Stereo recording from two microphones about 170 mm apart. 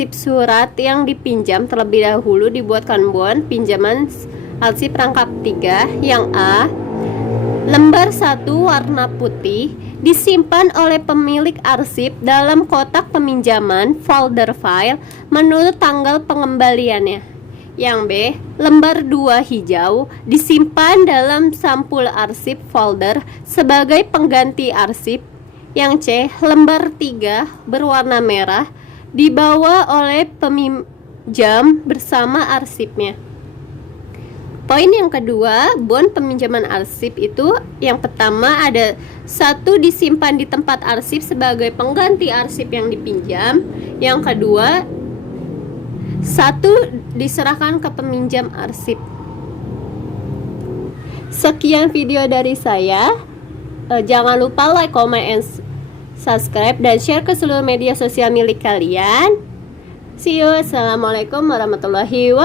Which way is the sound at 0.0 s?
50° left (ahead or behind).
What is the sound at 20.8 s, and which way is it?
A woman's voice, 55° left (ahead or behind).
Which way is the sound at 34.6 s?
60° left (ahead or behind).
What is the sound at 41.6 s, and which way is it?
A woman's voice, 55° left (ahead or behind).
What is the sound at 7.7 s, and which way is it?
A woman's voice, 50° left (ahead or behind).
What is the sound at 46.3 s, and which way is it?
A woman's voice, 60° left (ahead or behind).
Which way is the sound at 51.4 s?
35° left (ahead or behind).